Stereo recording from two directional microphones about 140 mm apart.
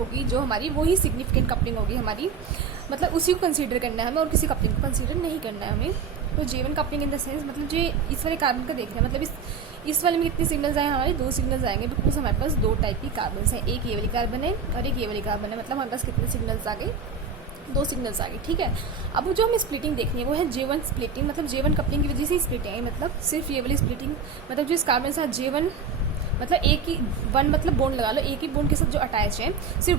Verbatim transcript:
होगी जो हमारी, वही सिग्निफिकेंट कपलिंग होगी हमारी, मतलब उसी को कंसीडर करना है हमें और किसी कपलिंग को कंसीडर नहीं करना है हमें। तो जे one coupling in the sense मतलब जो इस वाले कार्बन का देख रहे हैं, मतलब इस इस वाले में कितने सिग्नल्स आए हमारे, दो सिग्नल्स आएंगे, बिकॉज हमारे पास दो टाइप की कार्बन है, एक ये वाली कार्बन है और एक ये वाली कार्बन है, मतलब हमारे पास कितने सिग्नल्स आ गए, दो सिग्नल्स आ गए, ठीक है। अब जो हमें स्प्लिटिंग देखनी है वो है जे वन स्प्लिटिंग, मतलब जे वन कपलिंग की वजह से स्प्लिटिंग है, मतलब सिर्फ ये वाली स्प्लिटिंग, मतलब जो इस कार्बन के साथ जे वन मतलब एक ही वन मतलब बॉन्ड लगा लो, एक ही बॉन्ड के साथ जो अटैच है, सिर्फ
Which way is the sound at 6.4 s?
40° right (ahead or behind).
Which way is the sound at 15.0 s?
40° right (ahead or behind).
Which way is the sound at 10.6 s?
40° right (ahead or behind).